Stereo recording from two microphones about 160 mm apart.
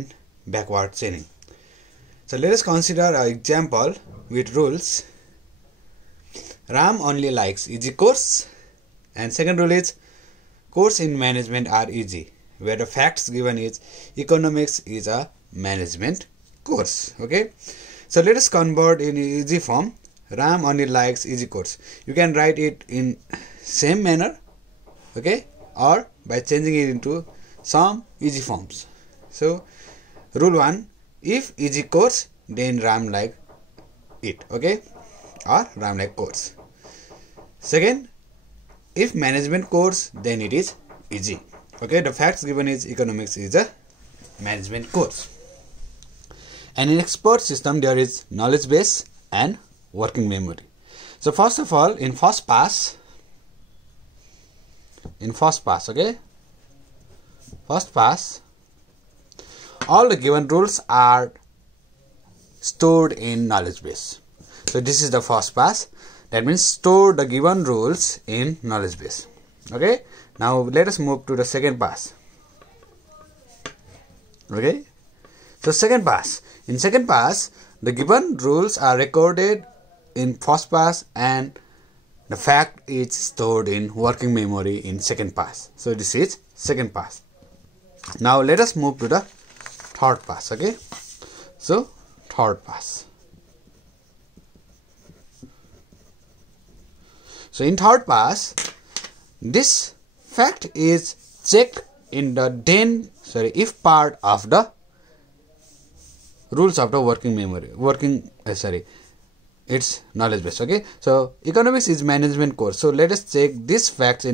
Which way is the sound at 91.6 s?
30° right (ahead or behind).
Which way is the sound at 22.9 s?
50° right (ahead or behind).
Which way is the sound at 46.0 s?
30° right (ahead or behind).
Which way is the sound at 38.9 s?
50° right (ahead or behind).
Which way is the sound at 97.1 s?
30° right (ahead or behind).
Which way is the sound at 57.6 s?
30° right (ahead or behind).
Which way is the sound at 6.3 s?
50° right (ahead or behind).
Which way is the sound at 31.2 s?
50° right (ahead or behind).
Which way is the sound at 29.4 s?
55° right (ahead or behind).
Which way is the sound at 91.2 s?
30° right (ahead or behind).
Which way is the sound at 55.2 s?
30° right (ahead or behind).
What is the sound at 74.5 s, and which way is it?
Speech, 20° right (ahead or behind).